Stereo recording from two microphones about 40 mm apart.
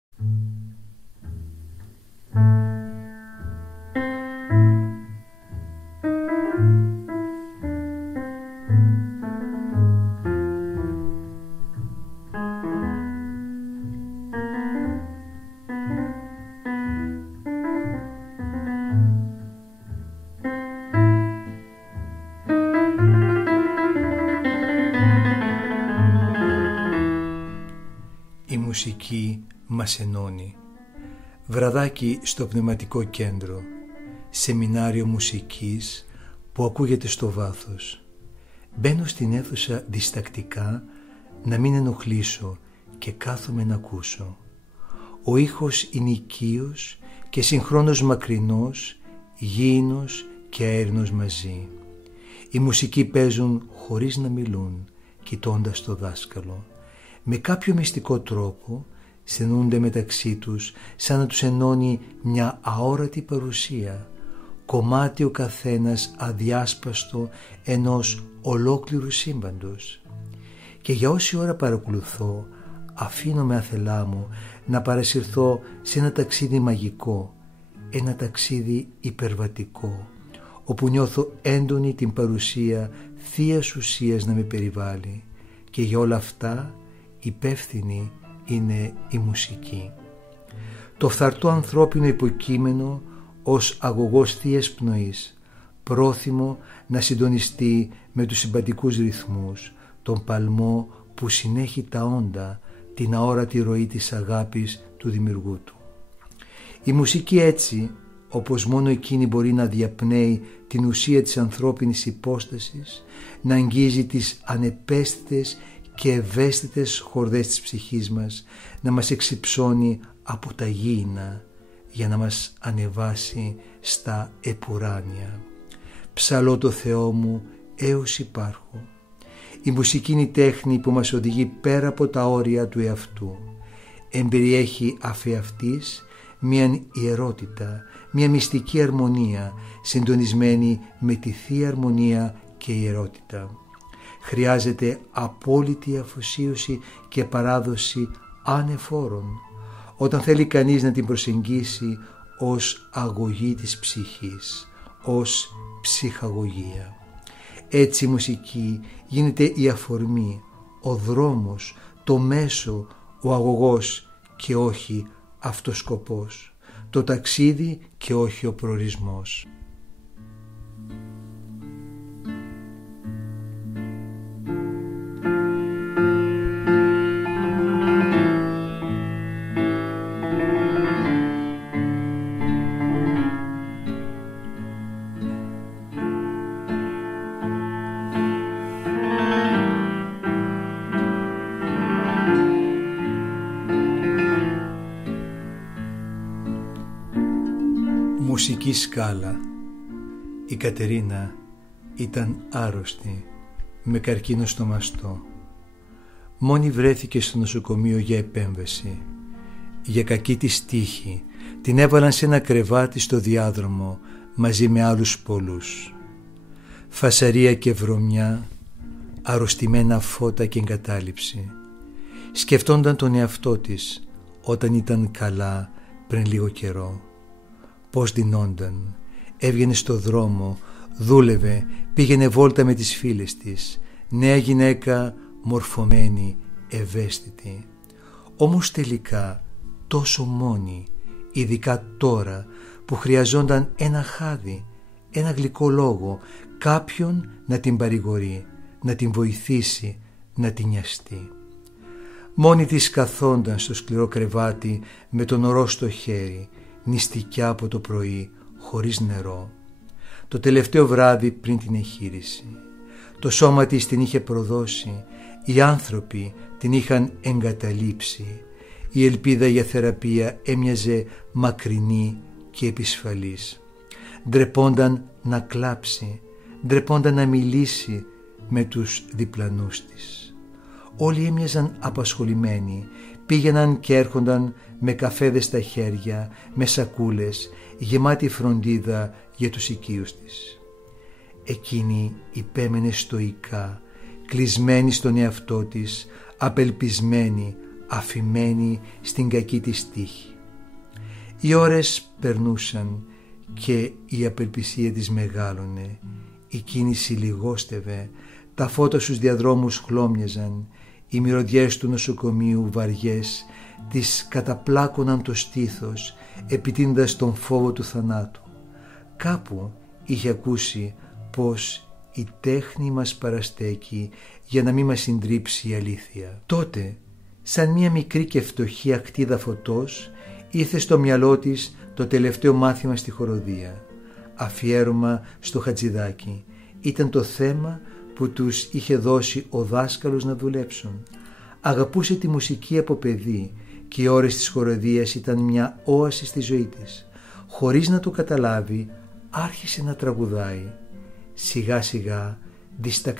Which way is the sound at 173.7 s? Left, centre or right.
Centre.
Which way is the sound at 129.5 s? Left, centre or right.
Centre.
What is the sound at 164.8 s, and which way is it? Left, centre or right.
Speech, centre.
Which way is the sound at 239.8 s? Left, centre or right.
Centre.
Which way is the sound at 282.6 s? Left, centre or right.
Left.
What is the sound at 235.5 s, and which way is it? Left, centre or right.
Speech, centre.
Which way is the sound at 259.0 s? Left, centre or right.
Centre.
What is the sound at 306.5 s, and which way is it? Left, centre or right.
Speech, left.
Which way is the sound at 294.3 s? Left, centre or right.
Centre.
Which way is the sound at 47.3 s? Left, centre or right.
Left.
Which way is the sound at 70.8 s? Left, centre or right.
Left.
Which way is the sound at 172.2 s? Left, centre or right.
Centre.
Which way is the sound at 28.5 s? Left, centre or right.
Centre.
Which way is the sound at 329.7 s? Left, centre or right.
Left.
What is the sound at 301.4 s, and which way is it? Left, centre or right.
Speech, centre.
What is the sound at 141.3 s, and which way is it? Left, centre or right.
Speech, left.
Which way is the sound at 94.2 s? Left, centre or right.
Left.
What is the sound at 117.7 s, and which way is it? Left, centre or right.
Speech, centre.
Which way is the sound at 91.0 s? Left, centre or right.
Left.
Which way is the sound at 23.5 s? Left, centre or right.
Centre.